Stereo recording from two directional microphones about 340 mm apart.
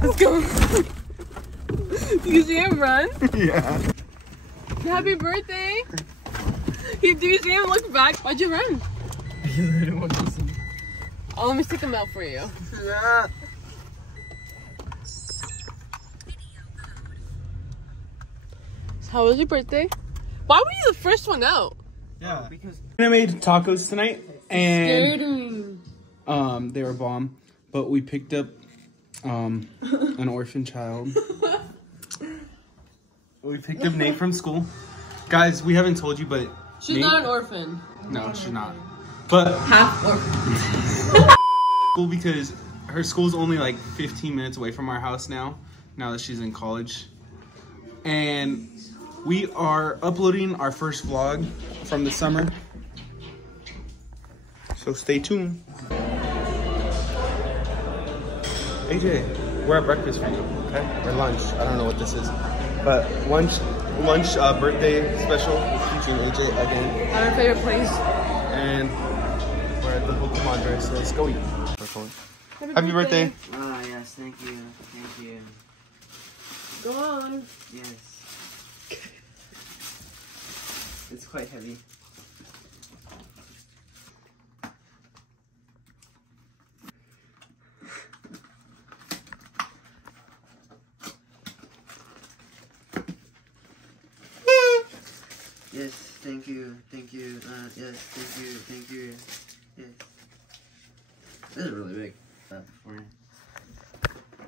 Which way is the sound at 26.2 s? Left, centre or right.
Centre.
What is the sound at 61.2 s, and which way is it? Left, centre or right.
A man's voice, centre.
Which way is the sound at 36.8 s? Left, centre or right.
Centre.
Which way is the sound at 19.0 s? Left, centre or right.
Centre.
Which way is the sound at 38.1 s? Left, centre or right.
Centre.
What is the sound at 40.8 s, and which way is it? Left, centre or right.
Speech, centre.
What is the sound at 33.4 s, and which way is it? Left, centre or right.
Speech, centre.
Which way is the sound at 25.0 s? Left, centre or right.
Centre.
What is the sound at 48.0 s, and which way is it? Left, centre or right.
A man's voice, centre.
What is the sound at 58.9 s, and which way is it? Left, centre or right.
A man's voice, centre.